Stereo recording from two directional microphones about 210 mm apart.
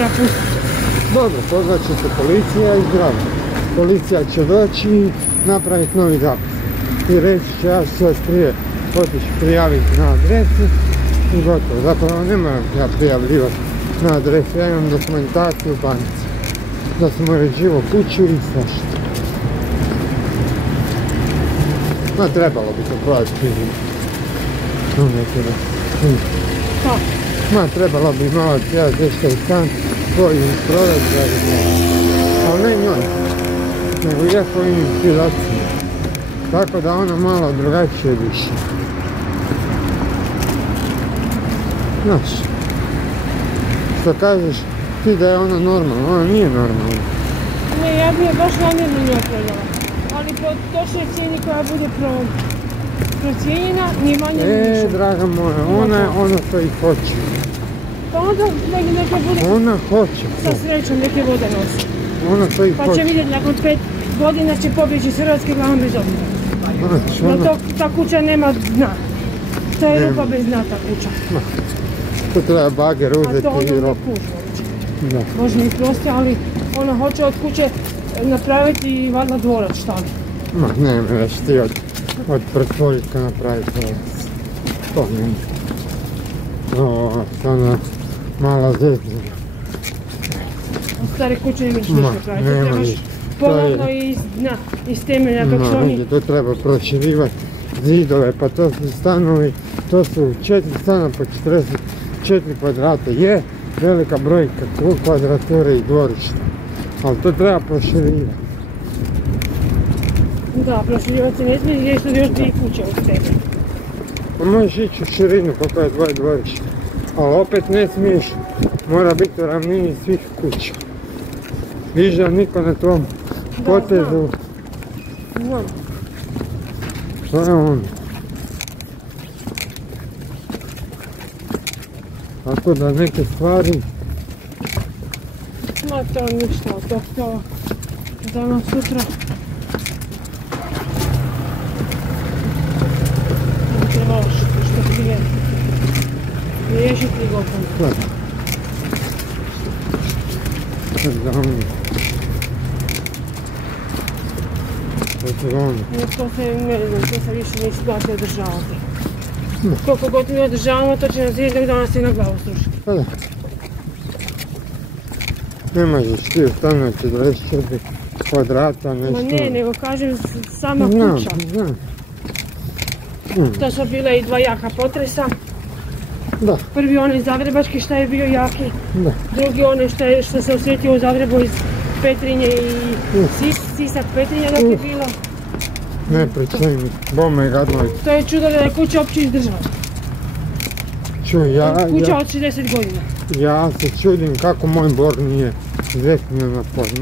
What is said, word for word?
Dobro, pozvat će se policija i zdravo. Policija će doći i napraviti novi zapis. I reći će, ja ću sve prije otići prijaviti na adresu i gotovo. Zapravo ne moram ja prijavljivati na adresu, ja imam dokumentaciju u banci. Da sam uređivo kuću i svašta. Ma trebalo bi to prodati film. No neki da. Pa. Ma trebalo bi malo cijela dečka i stan koji prodati da bi. Ali ne njoj. Nego ja svojim inspiracijama. Tako da ona malo drugačije više. Znaš. Što kažeš ti da je ona normalna, ona nije normalna. Ne, ja bi je baš namjerno njoj prodala. Ali po točnoj cijeni koja bude procijenjena, nije manje ni više. E, draga moja, ona je ono što i hoće. Pa onda neke bude... Ona hoće. Sa srećom neke vode nosi. Ona to i hoće. Pa će vidjeti, nakon pet godina će pobjeći iz Hrvatske glavom bez obzira. No ta kuća nema dna. To je rupa bez dna ta kuća. To treba bager uzeti i rop. A to onda ne kužu. Može mi prosti, ali ona hoće od kuće napraviti i valjda dvorac, šta li? Ma ne, već ti od pretvorijka napraviti dvorac. To ne. O, stvarno mala zezna. Od stare kuće nemaš ništa napraviti. To trebaš polovno iz temelja kako su oni... To treba proširivati zidove, pa to su stanovi, to su četiri stana po četrdeset četiri kvadrata. Je velika brojka kvadrature i dvorišta. Ali to treba proširivati. Da, proširivati se ne smije gdje su još dvije kuće u sebi. Pa možeš ići u širinu kako je dvoje dvorišta. Ali opet ne smiješ, mora biti u ravnini svih kuća. Viš da niko na tom potezu... Znam. Što je ono? Tako da neke stvari... Ma to ništa od tog to danas sutra. Ne trebalo što prije riješiti i gotovo. To se ne znam, to se više ne isplati održavati. Koliko god mi održavamo, to će nas jednog dana se na glavu srušiti. Pa da. Ne možeš ti u stanu četrdeset četiri kvadrata, nešto... Ma ne, nego kažem sama kuća. Znam, znam. To su bile i dva jaka potresa. Da. Prvi onaj zagrebački što je bio jaki. Da. Drugi onaj što se osjetio u Zagrebu iz Petrinje i Sisak Petrinja dok je bilo. Ne pričajmi, bome i gadnovi. To je čudo da je kuća uopće izdržala. Čuj, ja... Kuća od šezdeset godina. Ja se čudim kako moj Bor nije zveknio na pod.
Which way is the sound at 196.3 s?
15° right (ahead or behind).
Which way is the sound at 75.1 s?
15° right (ahead or behind).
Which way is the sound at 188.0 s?
5° right (ahead or behind).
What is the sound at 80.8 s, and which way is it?
Speech, 15° left (ahead or behind).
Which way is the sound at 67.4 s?
10° right (ahead or behind).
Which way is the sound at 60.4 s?
15° right (ahead or behind).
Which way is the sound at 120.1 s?
10° left (ahead or behind).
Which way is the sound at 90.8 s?
10° right (ahead or behind).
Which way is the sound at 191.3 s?
10° left (ahead or behind).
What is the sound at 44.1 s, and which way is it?
Speech, 15° left (ahead or behind).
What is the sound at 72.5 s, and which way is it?
Speech, 20° left (ahead or behind).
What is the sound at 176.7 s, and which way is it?
Speech, 5° right (ahead or behind).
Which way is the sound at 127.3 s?
15° left (ahead or behind).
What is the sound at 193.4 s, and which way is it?
Speech, 10° left (ahead or behind).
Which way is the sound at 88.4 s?
15° left (ahead or behind).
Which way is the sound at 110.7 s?
15° right (ahead or behind).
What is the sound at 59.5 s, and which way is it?
Speech, 10° left (ahead or behind).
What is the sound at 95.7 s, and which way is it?
Speech, 25° left (ahead or behind).